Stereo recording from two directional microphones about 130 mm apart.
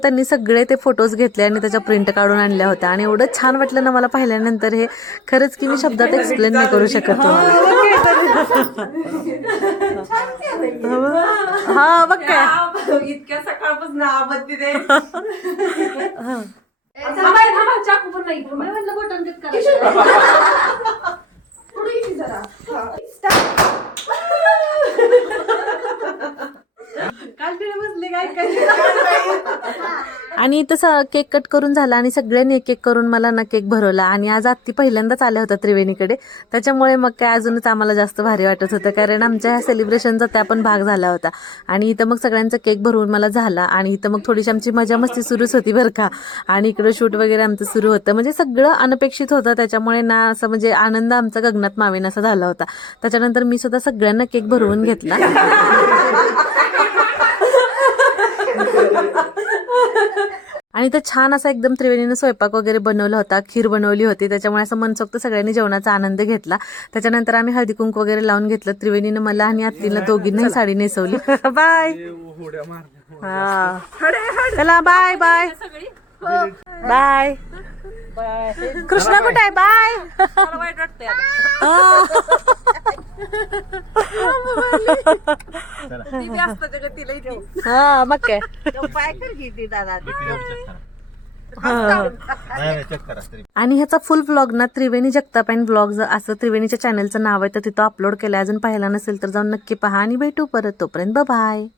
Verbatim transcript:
त्यांनी सगळे ते फोटोज घेतले आणि त्याच्या प्रिंट काढून आणल्या होत्या आणि एवढं छान वाटलं ना मला पाहिल्यानंतर. हे खरंच की मी शब्दात एक्सप्लेन नाही करू शकत तुम्हाला. हा बघ काय इतक्या सकाळपासून आबत्ती दे. चाकू पण नाही म्हणलं बटन देत जरा. आणि तसं केक कट करून झाला आणि सगळ्यांनी एक एक करून मला ना केक भरवला. आणि आज आत्ती पहिल्यांदाच आल्या होत्या त्रिवेणीकडे, त्याच्यामुळे मग काय अजूनच आम्हाला जास्त भारी वाटत होतं, कारण आमच्या ह्या सेलिब्रेशनचा त्या पण भाग झाला होता. आणि इथं मग सगळ्यांचा केक भरवून मला झाला आणि इथं मग थोडीशी आमची मजा मस्ती सुरूच होती बरं का. आणि इकडं शूट वगैरे आमचं सुरू होतं, म्हणजे सगळं अनपेक्षित होतं, त्याच्यामुळे ना असं म्हणजे आनंद आमचा गगनात मावेन असा झाला होता. त्याच्यानंतर मी सुद्धा सगळ्यांना केक भरवून घेतला. आणि तर छान असा एकदम त्रिवेणीनं स्वयंपाक वगैरे बनवला होता, खीर बनवली होती, त्याच्यामुळे असं मनसोक्त सगळ्यांनी जेवणाचा आनंद घेतला. त्याच्यानंतर आम्ही हळदी कुंकू वगैरे लावून घेतलं. त्रिवेणीनं मला आणि आत्तीला दोघींनाही साडी नेसवली. बाय हा चला bye bye bye bye. Krishna कुठे आहे? बाय. हा मग काय आणि ह्याचा फुल व्लॉग ना त्रिवेणी जगताप अँड व्लॉग्स असं त्रिवेणीच्या चॅनलचं नाव आहे, तर तिथं अपलोड केलंय. अजून पाहिला नसेल तर जाऊन नक्की पहा आणि भेटू परत. तोपर्यंत बाय.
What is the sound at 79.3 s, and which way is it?
A woman's voice, centre (ahead or behind).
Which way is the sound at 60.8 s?
35° left (ahead or behind).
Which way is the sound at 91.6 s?
Centre (ahead or behind).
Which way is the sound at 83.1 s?
30° left (ahead or behind).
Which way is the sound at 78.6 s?
20° left (ahead or behind).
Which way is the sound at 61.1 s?
30° left (ahead or behind).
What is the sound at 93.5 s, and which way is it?
Speech, 35° left (ahead or behind).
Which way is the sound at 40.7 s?
35° left (ahead or behind).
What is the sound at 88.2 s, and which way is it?
Speech, 5° left (ahead or behind).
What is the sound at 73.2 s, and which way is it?
Speech, 20° left (ahead or behind).